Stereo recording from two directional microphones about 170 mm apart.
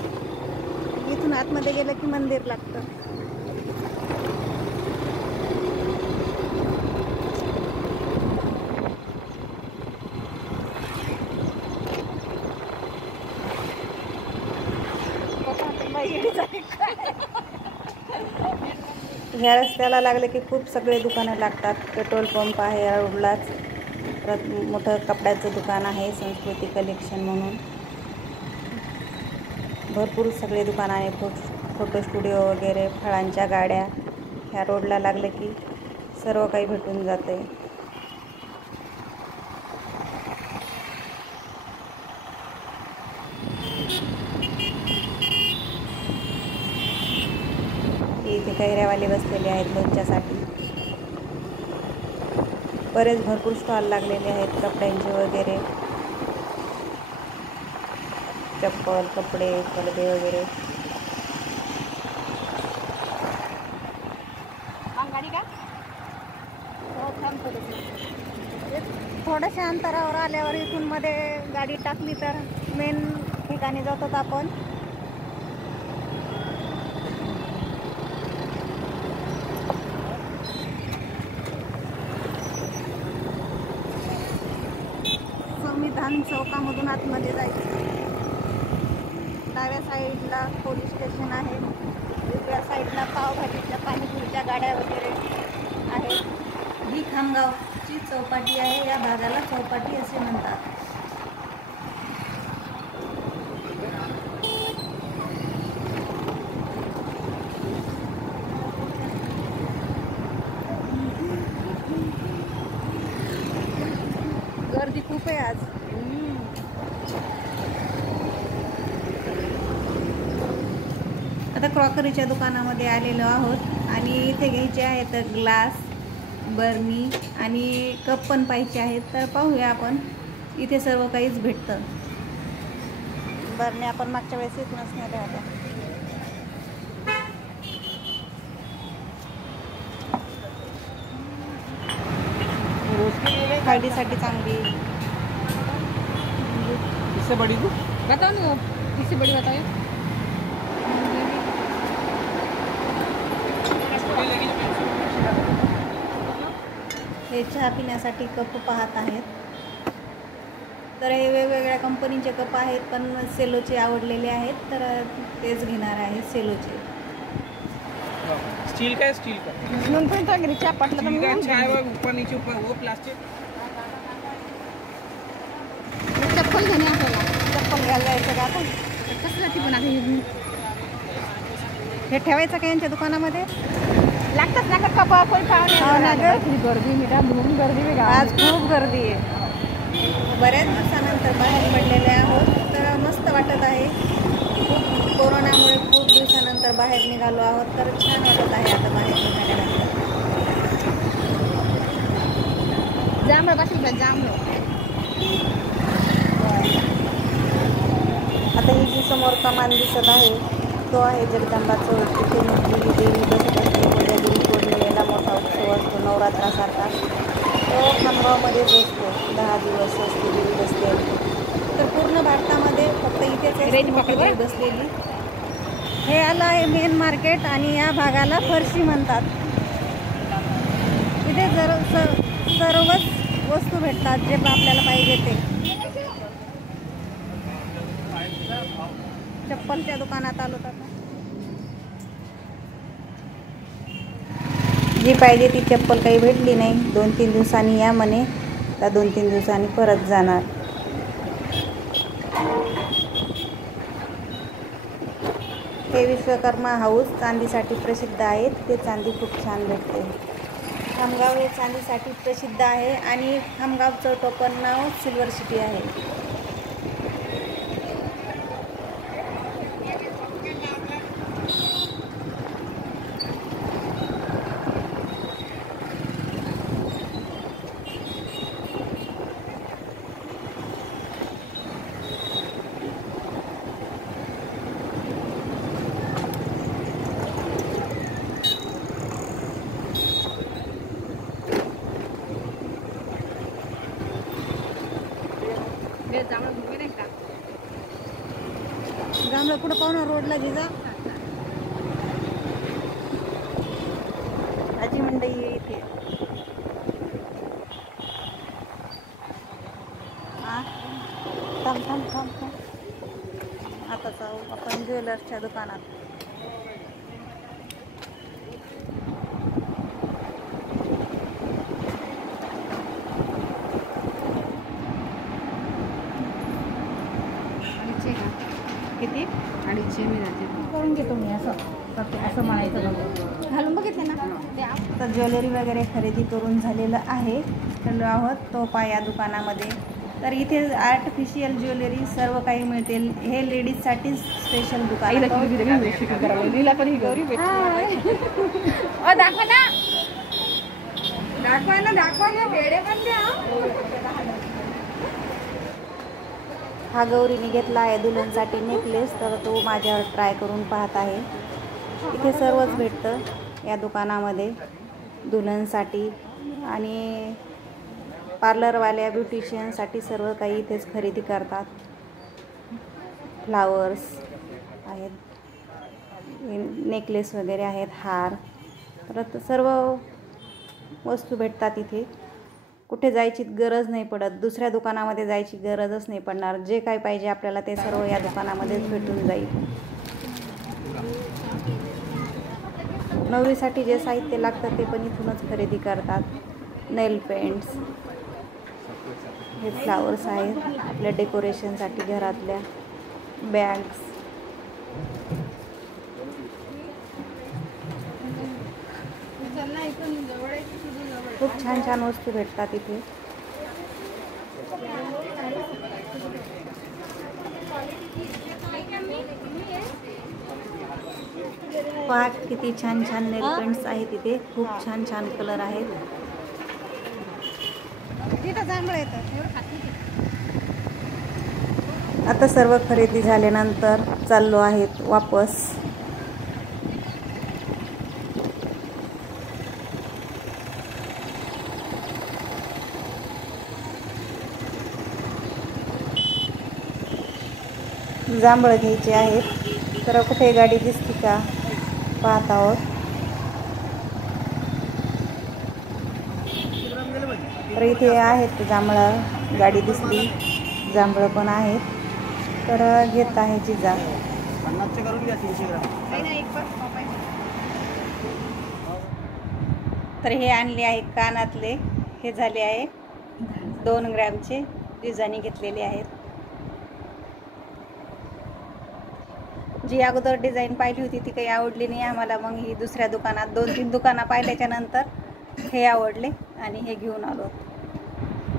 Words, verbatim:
इथून आतमध्ये गेलं की मंदिर लागतं. ह्या रस्त्याला लागले की खूप सगळे दुकानं लागतात. पेट्रोल पंप आहे या रोडलाच. परत मोठं कपड्याचं दुकान आहे संस्कृती कलेक्शन म्हणून. भरपूर सगळे दुकानं आहे. फोटो फोटो स्टुडिओ वगैरे, फळांच्या गाड्या. ह्या रोडला लागले की सर्व काही भेटून जाते. इथे कैऱ्यावाले बसलेले आहेत लोणच्यासाठी. बरेच भरपूर स्टॉल लागलेले आहेत कपड्यांचे वगैरे, चप्पल, कपडे, पडदे वगैरे. थोड्याशा अंतरावर आल्यावर इथून मध्ये गाडी टाकली तर मेन ठिकाणी जातो आपण. संविधान चौकामधून आतमध्ये जायचं. डाव्या साईडला पोलीस स्टेशन आहे. उजव्या साईडला पावभाजीच्या पाणीपुरीच्या गाड्या वगैरे आहेत. ही खामगावची चौपाटी आहे. या भागाला चौपाटी असे म्हणतात. गर्दी खूप आहे आज. आता क्रॉकरीच्या दुकानामध्ये आलेलो आहोत आणि इथे घ्यायचे आहेत ग्लास, बर्नी आणि कप पण पाहिजे आहेत. तर पाहूया आपण. इथे सर्व काहीच भेटतं. बर्नी आपण मागच्या वेळेस इथूनच नेल्या होत्या. हळदीसाठी चांगली. इससे बड़ी को बताओ ना, इससे बड़ी बताओ. हे चहा पिण्यासाठी कप पाहत आहेत. तर हे वेगवेगळ्या कंपनीचे कप आहेत, पण सेलोचे आवडलेले आहेत तर तेच घेणार आहे. सेलोचे. स्टील का है? स्टील का नंतर तो नीचे पटलं तर मग चाय वो ऊपर नीचे ऊपर वो प्लास्टिक. चप्पल घेणे आपल्याला. चप्पल घ्यायला जायचं का आता? कसल्याची पण आहे हे ठेवायचं का यांच्या दुकानामध्ये? लागतात ना का कप कोण पाहुणे? हो ना ग, गर्दी मिठा म्हणून गर्दी वेगळी. आज खूप गर्दी आहे. बऱ्याच दिवसानंतर बाहेर पडलेले आहोत तर मस्त वाटत आहे. खूप कोरोनामुळे खूप दिवसानंतर बाहेर निघालो आहोत तर छान वाटत आहे आता बाहेर निघाल्यानंतर. जांभळ पासून का जांभळ. आता ही जी समोर कमान दिसत आहे तो आहे जगदंबा चौक. तिथे मुलगी देवी बसत असते. उद्या गुरु पौर्णिमेला मोठा उत्सव असतो नवरात्रासारखा. तो खामगावमध्येच असतो. दहा दिवस असते देवी बसलेली. तर पूर्ण भारतामध्ये फक्त इथेच देवी बसलेली. हे आलं आहे मेन मार्केट आणि या भागाला फरशी म्हणतात. इथे जर सर्वच वस्तू भेटतात जे आपल्याला पाहिजे ते. चप्पलच्या दुकानात आलो तर जी पाहिजे ती चप्पल काही भेटली नाही. दोन तीन दिवसांनी या म्हणे. तर दोन तीन दिवसांनी परत जाणार. हे विश्वकर्मा हाऊस चांदीसाठी प्रसिद्ध आहेत. ते चांदी खूप छान भेटते. खामगाव हे चांदीसाठी प्रसिद्ध आहे आणि खामगावचं टोपण नाव सिल्वर सिटी आहे. जांभळं कुठं पाहू ना रोडला जिजा. भाजी मंडई इथे. हां थांब थांब थांब थांब आता जाऊ आपण ज्वेलर्सच्या दुकानात. किती अडीचशे मिळाले करून घेतो मी. असं असं म्हणायचं घालून बघितले ना. तर ज्वेलरी वगैरे खरेदी करून झालेलं आहे. चाललो आहोत तोफा या दुकानामध्ये. तर इथे आर्टिफिशियल ज्वेलरी सर्व काही मिळते. हे लेडीजसाठीच स्पेशल दुकान. दाखवा ना दाखवा ना दाखवा ना वेडे पण द्या. हा गौरीने घेतला आहे दुल्हनसाठी नेकलेस. तर तो माझ्यावर ट्राय करून पाहत आहे. इथे सर्वच भेटतं या दुकानामध्ये दुल्हनसाठी आणि पार्लरवाल्या ब्युटिशियनसाठी सर्व काही इथेच खरेदी करतात. फ्लावर्स आहेत, नेकलेस वगैरे आहेत, हार, परत सर्व वस्तू भेटतात इथे. कुठे जायची गरज नाही पडत. दुसऱ्या दुकानामध्ये जायची गरजच नाही पडणार. जे काय पाहिजे आपल्याला ते सर्व या दुकानामध्येच भेटून जाईल. नवरीसाठी जे साहित्य लागतं ते पण इथूनच खरेदी करतात. नेल पेंट्स, हे फ्लावर्स आहेत आपल्या डेकोरेशनसाठी घरातल्या, बॅग्स, खूप छान छान वस्तू भेटतात इथे. पहा किती छान छान नेल पेंट्स आहेत इथे. खूप छान छान कलर आहेत. आता सर्व खरेदी झाल्यानंतर चाललो आहेत वापस. जांभळं घ्यायचे आहेत. तर कुठे गाडी दिसते का पाहत आहोत. तर इथे आहेत जांभळं, गाडी दिसली, जांभळं पण आहेत. तर घेत आहे जिजा. तर हे आणले आहे कानातले. हे झाले आहे दोन ग्रॅमचे, जिजाने घेतलेले आहेत. जी अगोदर डिझाईन पाहिली होती ती काही आवडली नाही आम्हाला. मग ही दुसऱ्या दुकानात दोन तीन दुकानं पाहिल्याच्या नंतर हे आवडले आणि हे घेऊन आलो.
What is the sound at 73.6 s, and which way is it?
Speech, 15° left (ahead or behind).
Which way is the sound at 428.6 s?
Centre (ahead or behind).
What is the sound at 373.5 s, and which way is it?
A woman's voice, 5° right (ahead or behind).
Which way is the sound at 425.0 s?
Centre (ahead or behind).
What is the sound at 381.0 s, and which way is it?
A woman's voice, 5° right (ahead or behind).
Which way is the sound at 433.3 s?
10° right (ahead or behind).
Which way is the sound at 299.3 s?
25° left (ahead or behind).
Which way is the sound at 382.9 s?
5° right (ahead or behind).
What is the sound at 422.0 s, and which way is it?
A woman's voice, centre (ahead or behind).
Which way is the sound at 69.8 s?
15° left (ahead or behind).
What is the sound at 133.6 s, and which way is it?
Speech, centre (ahead or behind).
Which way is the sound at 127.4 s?
65° right (ahead or behind).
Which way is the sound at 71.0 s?
10° left (ahead or behind).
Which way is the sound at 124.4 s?
65° right (ahead or behind).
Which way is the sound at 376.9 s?
5° right (ahead or behind).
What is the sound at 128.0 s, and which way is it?
A woman's voice, 65° right (ahead or behind).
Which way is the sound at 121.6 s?
65° right (ahead or behind).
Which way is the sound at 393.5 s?
5° right (ahead or behind).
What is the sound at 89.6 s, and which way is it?
Vehicle, 30° left (ahead or behind).